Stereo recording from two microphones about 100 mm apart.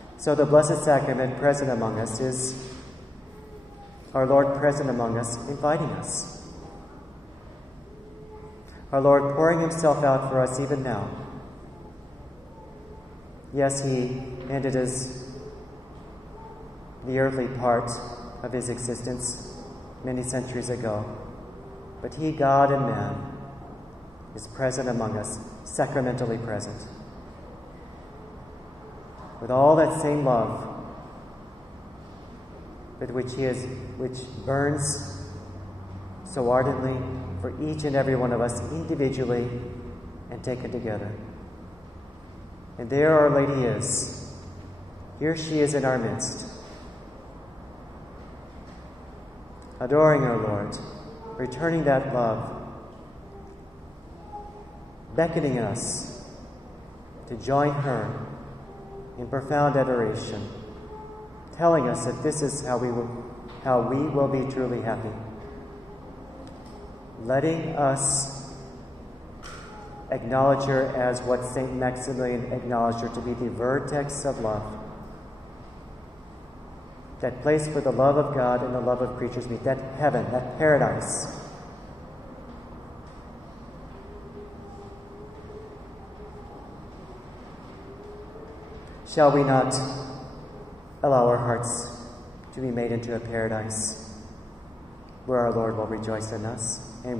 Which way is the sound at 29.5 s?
25° left (ahead or behind).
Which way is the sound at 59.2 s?
25° left (ahead or behind).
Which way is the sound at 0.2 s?
25° left (ahead or behind).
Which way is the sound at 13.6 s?
25° left (ahead or behind).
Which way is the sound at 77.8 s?
20° left (ahead or behind).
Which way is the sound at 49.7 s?
30° left (ahead or behind).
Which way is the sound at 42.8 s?
25° left (ahead or behind).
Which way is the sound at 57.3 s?
25° left (ahead or behind).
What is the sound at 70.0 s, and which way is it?
A man's voice, 30° left (ahead or behind).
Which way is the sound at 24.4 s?
25° left (ahead or behind).